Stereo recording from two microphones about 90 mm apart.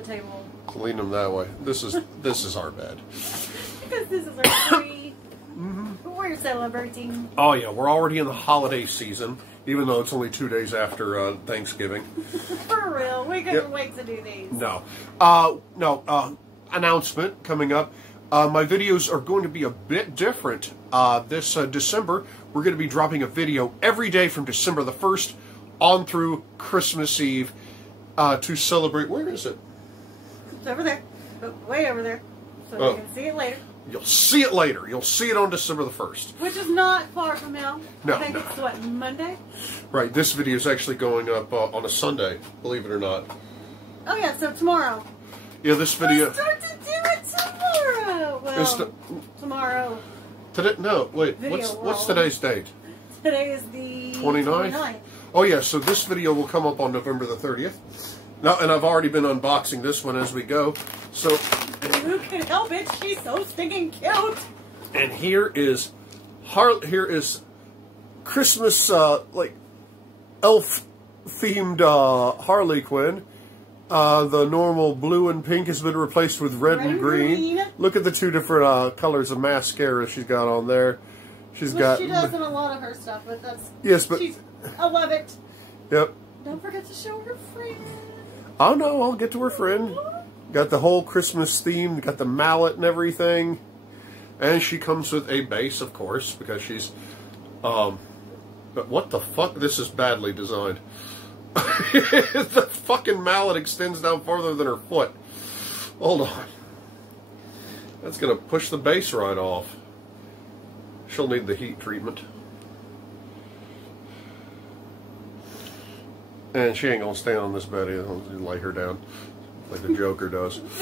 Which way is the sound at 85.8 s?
30° left (ahead or behind).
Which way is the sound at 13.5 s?
25° left (ahead or behind).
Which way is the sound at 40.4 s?
15° left (ahead or behind).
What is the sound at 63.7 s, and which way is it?
A woman's voice, 20° right (ahead or behind).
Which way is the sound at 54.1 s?
15° left (ahead or behind).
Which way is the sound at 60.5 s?
20° left (ahead or behind).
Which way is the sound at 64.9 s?
25° left (ahead or behind).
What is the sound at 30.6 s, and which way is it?
A woman's voice, 15° right (ahead or behind).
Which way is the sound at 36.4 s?
15° right (ahead or behind).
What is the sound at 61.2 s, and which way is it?
Speech, 35° left (ahead or behind).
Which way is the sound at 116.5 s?
10° left (ahead or behind).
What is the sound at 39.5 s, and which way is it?
Speech, 20° left (ahead or behind).